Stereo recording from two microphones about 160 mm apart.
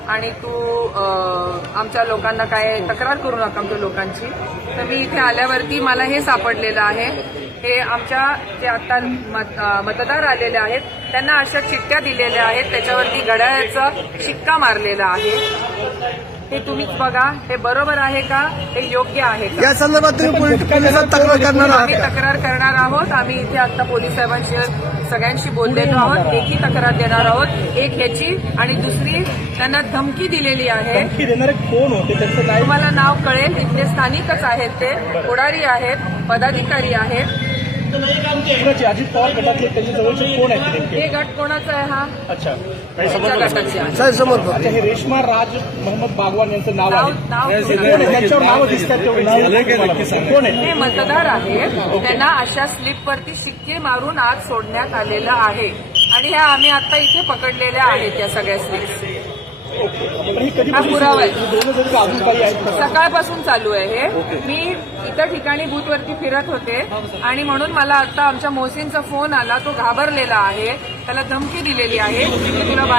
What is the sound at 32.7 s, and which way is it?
Speech, 15° right (ahead or behind).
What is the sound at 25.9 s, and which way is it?
Speech, 10° right (ahead or behind).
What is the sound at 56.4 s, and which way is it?
Speech, 10° right (ahead or behind).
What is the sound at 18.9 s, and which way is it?
Speech, 10° right (ahead or behind).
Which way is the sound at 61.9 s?
40° left (ahead or behind).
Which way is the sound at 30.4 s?
10° right (ahead or behind).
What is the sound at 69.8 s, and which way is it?
Speech, 15° right (ahead or behind).